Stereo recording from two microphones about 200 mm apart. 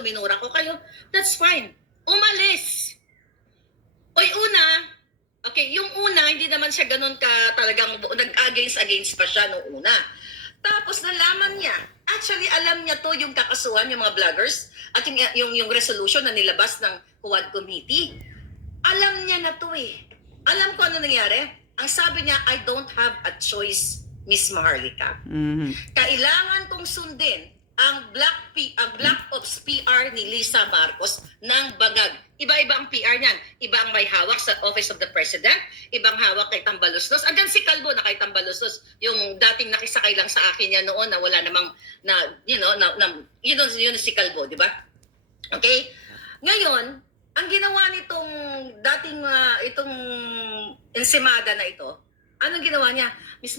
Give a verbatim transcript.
minura ko kayo, that's fine. Umalis. Oy, una, okay, yung una, hindi naman siya ganun ka talagang nag-against-against pa siya nung una. Tapos nalaman niya, actually alam niya to yung kakasuhan, yung mga vloggers, at yung, yung, yung resolution na nilabas ng Quad Committee. Alam niya na to eh. Alam ko ano nangyari. Ang sabi niya, I don't have a choice, Miss Maharlika. Mm-hmm. Kailangan kong sundin ang Black, P, ang Black Ops P R ni Lisa Marcos ng Bagag. Iba-iba ang P R niyan. Iba ang may hawak sa Office of the President, ibang hawak kay Tambaloslos. Andyan si Calvo na kay Tambaloslos, yung dating nakisakay lang sa akin yan noon na wala namang, na, you know, na, na, yun, yun si Calvo, di ba? Okay? Ngayon, ang ginawa nitong dating, uh, itong ensimada na ito, anong ginawa niya? Miss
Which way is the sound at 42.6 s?
35° left (ahead or behind).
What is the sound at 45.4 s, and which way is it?
A woman's voice, 70° left (ahead or behind).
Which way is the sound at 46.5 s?
35° left (ahead or behind).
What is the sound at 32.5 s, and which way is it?
A woman's voice, 60° left (ahead or behind).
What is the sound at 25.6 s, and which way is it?
Speech, 15° left (ahead or behind).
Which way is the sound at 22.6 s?
40° left (ahead or behind).